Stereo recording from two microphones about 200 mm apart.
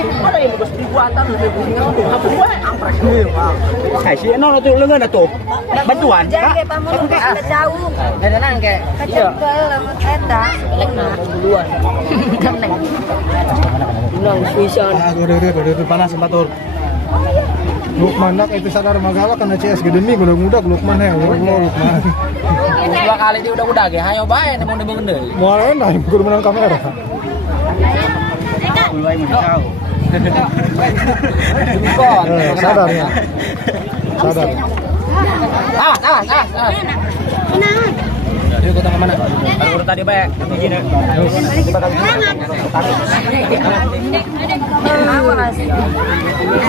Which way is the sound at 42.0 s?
55° left (ahead or behind).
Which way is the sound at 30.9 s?
55° left (ahead or behind).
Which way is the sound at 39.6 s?
40° left (ahead or behind).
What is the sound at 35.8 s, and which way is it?
Speech, 20° left (ahead or behind).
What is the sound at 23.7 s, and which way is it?
Speech, 25° left (ahead or behind).